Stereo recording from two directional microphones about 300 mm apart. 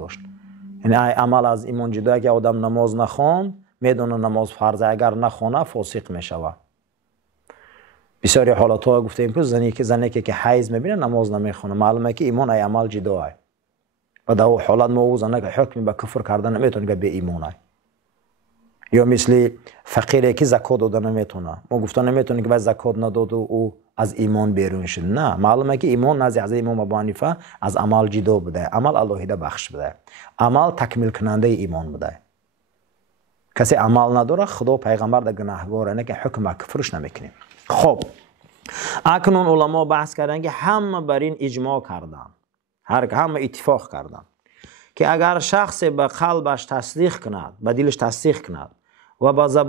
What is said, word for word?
داشت. یعنی عمل از ایمان جدا که آدم نماز نخوان میدونه نماز فرضه، اگر نخونه فاسق میشود. بسیاری حالات ها گفتیم که زنی که زنی که حیض میبینه نماز نمیخونه، معلومه که ایمان ای عمل جدا است. و در حالت موضوع نه که حکم به کفر کردن نمیتونه که به ایمان است. یا مثل فقیری که زکات داده نمیتونه، ما گفتن نمیتونه که باید زکات نداده و او از ایمان بیرون شد. نه، معلومه که ایمان نزد از امام ابو حنیفه از عمل جدا بوده، عمل الهیده بخش بوده، عمل تکمیل کننده ایمان بوده. کسی عمل نداره خدا پیغمبر در گناهگار نه که حکم کفرش نمیکنه. خب اکنون علما بحث کردن که همه بر این اجماع کردن، هر همه اتفاق کردن که اگر شخص به قلبش تصدیق کند، به دلش تصدیق کند و با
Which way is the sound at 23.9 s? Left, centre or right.
Centre.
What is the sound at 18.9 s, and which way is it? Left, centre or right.
A man's voice, centre.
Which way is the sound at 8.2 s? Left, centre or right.
Centre.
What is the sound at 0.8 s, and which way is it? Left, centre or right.
Speech, centre.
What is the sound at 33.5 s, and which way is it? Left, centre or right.
Speech, centre.